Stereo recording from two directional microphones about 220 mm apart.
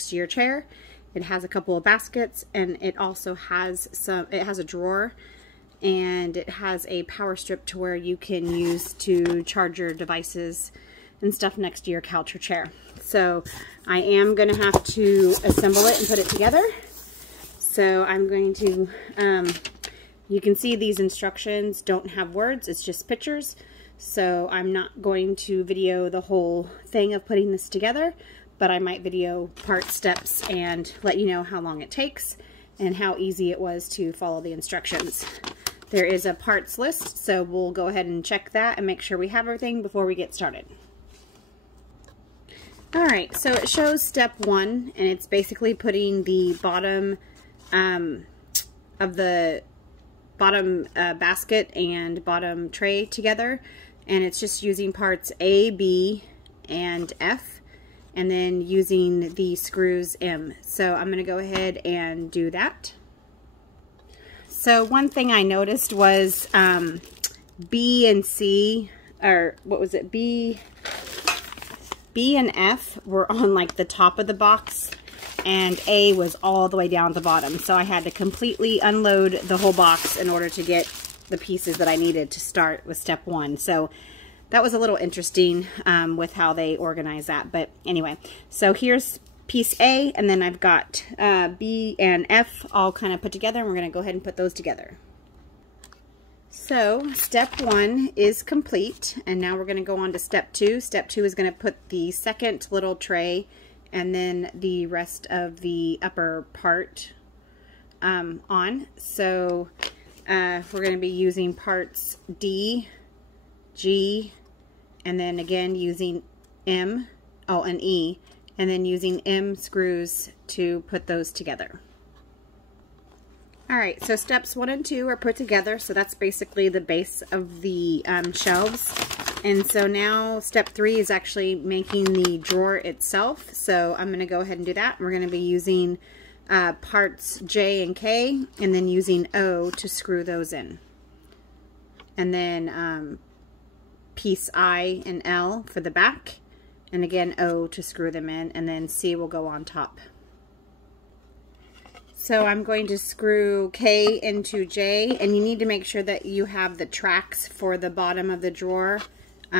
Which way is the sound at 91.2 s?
45° left (ahead or behind).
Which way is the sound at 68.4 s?
40° left (ahead or behind).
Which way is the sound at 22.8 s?
35° left (ahead or behind).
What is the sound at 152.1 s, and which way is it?
Speech, 40° left (ahead or behind).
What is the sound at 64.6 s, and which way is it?
Speech, 45° left (ahead or behind).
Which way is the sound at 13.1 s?
50° left (ahead or behind).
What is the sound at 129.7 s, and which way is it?
Speech, 45° left (ahead or behind).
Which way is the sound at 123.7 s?
45° left (ahead or behind).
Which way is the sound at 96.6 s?
50° left (ahead or behind).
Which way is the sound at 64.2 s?
40° left (ahead or behind).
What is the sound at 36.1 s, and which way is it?
Speech, 40° left (ahead or behind).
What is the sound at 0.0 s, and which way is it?
A woman's voice, 45° left (ahead or behind).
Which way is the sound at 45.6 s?
45° left (ahead or behind).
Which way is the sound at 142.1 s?
45° left (ahead or behind).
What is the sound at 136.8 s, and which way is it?
A woman's voice, 45° left (ahead or behind).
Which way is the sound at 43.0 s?
40° left (ahead or behind).